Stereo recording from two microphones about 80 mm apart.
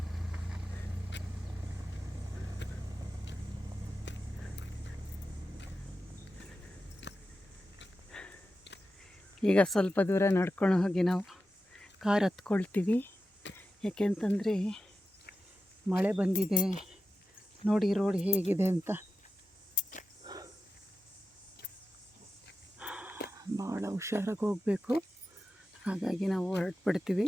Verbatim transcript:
ಈಗ ಸ್ವಲ್ಪ ದೂರ ನಡ್ಕೊಂಡು ಹೋಗಿ ನಾವು ಕಾರ್ ಹತ್ಕೊಳ್ತೀವಿ. ಯಾಕೆಂತಂದರೆ ಮಳೆ ಬಂದಿದೆ, ನೋಡಿ ರೋಡ್ ಹೇಗಿದೆ ಅಂತ. ಭಾಳ ಹುಷಾರಾಗಿ ಹೋಗಬೇಕು, ಹಾಗಾಗಿ ನಾವು ಹೊರಟುಬಿಡ್ತೀವಿ.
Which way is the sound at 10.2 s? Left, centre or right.
Left.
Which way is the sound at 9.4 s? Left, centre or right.
Centre.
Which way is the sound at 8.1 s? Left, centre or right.
Centre.